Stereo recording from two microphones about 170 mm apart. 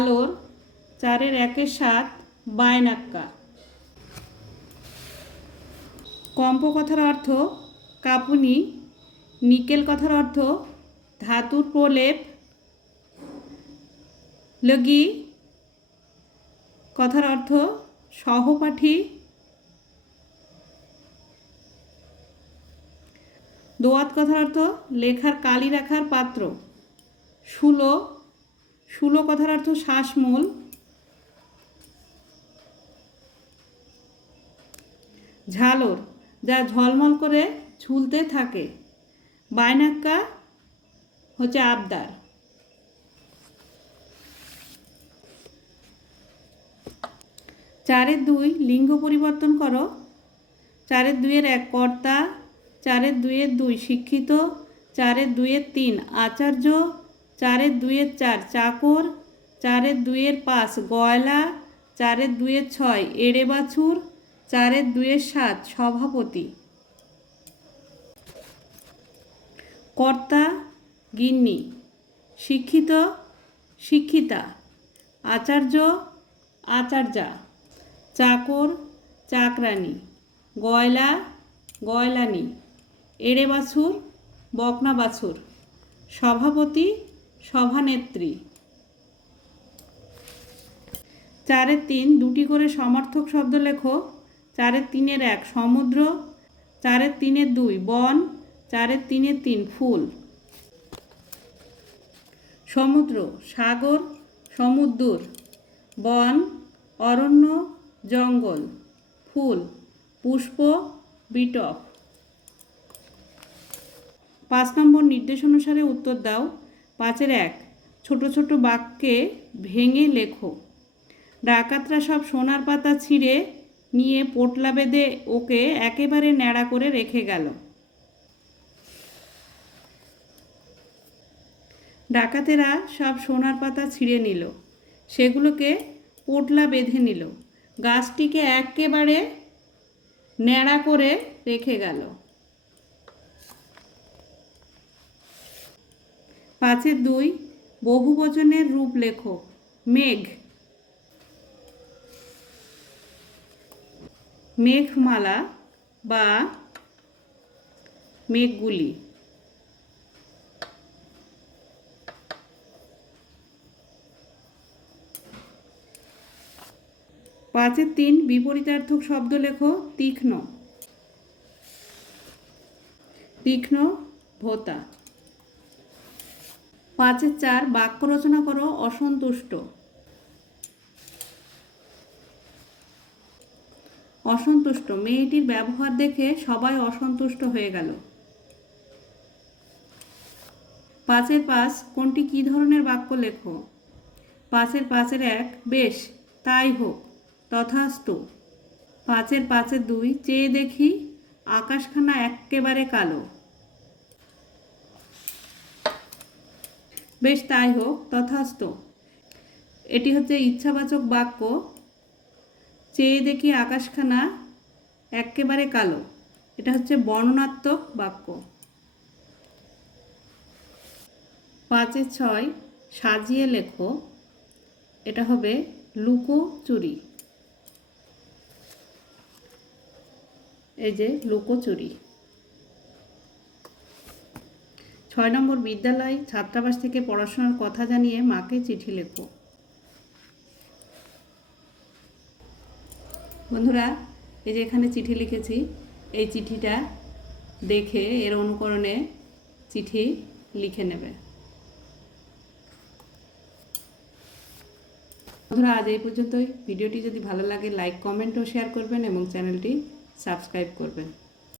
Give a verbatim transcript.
আলোর চারের একের সাত বায়নাক্কা। কম্প কথার অর্থ কাঁপুনি। নিকেল কথার অর্থ ধাতুর প্রলেপ। লগি কথার অর্থ সহপাঠী। দোয়াত কথার অর্থ লেখার কালি রাখার পাত্র। শুলো শুলো কথার অর্থ শ্বাসমূল। ঝালর যা ঝলমল করে ঝুলতে থাকে। বায়নাক্কা হচ্ছে আবদার। চারের দুই লিঙ্গ পরিবর্তন করো। চারের দুইয়ের এক কর্তা, চারের দুইয়ের দুই শিক্ষিত, চারের দুইয়ের তিন আচার্য, চারের দুইয়ের চার চাকর, চারের দুইয়ের পাঁচ গয়লা, চারের দুইয়ের ছয় এড়ে বাছুর, চারের দুইয়ের সাত সভাপতি। কর্তা গিন্নি, শিক্ষিত শিক্ষিতা, আচার্য আচার্যা, চাকর চাকরানী, গয়লা গয়লানী, এড়ে বাছুর বকনা বাছুর, সভাপতি সভানেত্রী। চারের তিন দুটি করে সমর্থক শব্দ লেখো। চারের তিনের এক সমুদ্র, চারের তিনের দুই বন, চারের তিনের তিন ফুল। সমুদ্র সাগর সমুদ্র, বন অরণ্য জঙ্গল, ফুল পুষ্প বিটপ। পাঁচ নম্বর নির্দেশ অনুসারে উত্তর দাও। পাঁচের এক ছোট ছোট বাক্যে ভেঙে লেখো। ডাকাতরা সব সোনার পাতা ছিঁড়ে নিয়ে পোটলা বেঁধে ওকে একেবারে ন্যাড়া করে রেখে গেল। ডাকাতেরা সব সোনার পাতা ছিঁড়ে নিল, সেগুলোকে পোটলা বেঁধে নিল, গাছটিকে একেবারে ন্যাড়া করে রেখে গেল। পাঁচের দুই বহুবচনের রূপ লেখো। মেঘ মেঘমালা বা মেঘগুলি। পাঁচের তিন বিপরীতার্থক শব্দ লেখো। তীক্ষ্ণ তীক্ষ্ণ ভোতা। পাঁচের চার বাক্য রচনা করো। অসন্তুষ্ট অসন্তুষ্ট মেয়েটির ব্যবহার দেখে সবাই অসন্তুষ্ট হয়ে গেল। পাঁচের পাঁচ কোনটি কী ধরনের বাক্য লেখো। পাঁচের পাঁচের এক বেশ তাই হোক তথাস্তু। পাঁচের পাঁচের দুই চেয়ে দেখি আকাশখানা একেবারে কালো। বেশ তাই হোক তথাস্তু এটি হচ্ছে ইচ্ছাবাচক বাক্য। চেয়ে দেখি আকাশখানা একেবারে কালো, এটা হচ্ছে বর্ণনাত্মক বাক্য। পাঁচের ছয় সাজিয়ে লেখো, এটা হবে লুকোচুরি। এই যে লুকোচুরি। ছয় নম্বর বিদ্যালয় ছাত্রাবাস থেকে পড়াশোনার কথা জানিয়ে মাকে চিঠি লেখো। বন্ধুরা এই যে এখানে চিঠি লিখেছি, এই চিঠিটা দেখে এর অনুকরণে চিঠি লিখে নেবে। বন্ধুরা আজ এই পর্যন্তই। ভিডিওটি যদি ভালো লাগে লাইক কমেন্ট ও শেয়ার করবেন এবং চ্যানেলটি সাবস্ক্রাইব করবেন।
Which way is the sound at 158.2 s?
50° left (ahead or behind).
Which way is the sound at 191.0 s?
55° left (ahead or behind).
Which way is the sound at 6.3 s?
45° left (ahead or behind).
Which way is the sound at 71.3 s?
45° left (ahead or behind).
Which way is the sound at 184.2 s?
50° left (ahead or behind).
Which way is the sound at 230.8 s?
50° left (ahead or behind).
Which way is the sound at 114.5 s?
45° left (ahead or behind).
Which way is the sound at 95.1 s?
45° left (ahead or behind).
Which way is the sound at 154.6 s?
50° left (ahead or behind).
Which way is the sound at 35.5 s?
45° left (ahead or behind).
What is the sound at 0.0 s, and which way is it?
A woman's voice, 40° left (ahead or behind).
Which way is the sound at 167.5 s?
50° left (ahead or behind).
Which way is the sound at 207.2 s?
55° left (ahead or behind).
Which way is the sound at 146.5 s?
50° left (ahead or behind).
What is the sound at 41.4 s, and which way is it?
A woman's voice, 40° left (ahead or behind).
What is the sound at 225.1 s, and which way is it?
Speech, 50° left (ahead or behind).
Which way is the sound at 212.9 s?
55° left (ahead or behind).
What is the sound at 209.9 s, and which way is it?
A woman's voice, 55° left (ahead or behind).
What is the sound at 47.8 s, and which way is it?
A woman's voice, 45° left (ahead or behind).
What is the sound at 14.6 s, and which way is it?
Speech, 50° left (ahead or behind).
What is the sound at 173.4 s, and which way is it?
Speech, 50° left (ahead or behind).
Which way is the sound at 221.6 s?
50° left (ahead or behind).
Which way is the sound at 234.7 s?
55° left (ahead or behind).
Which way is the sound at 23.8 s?
45° left (ahead or behind).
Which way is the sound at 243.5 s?
50° left (ahead or behind).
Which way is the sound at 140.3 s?
40° left (ahead or behind).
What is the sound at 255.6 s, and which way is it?
A woman's voice, 45° left (ahead or behind).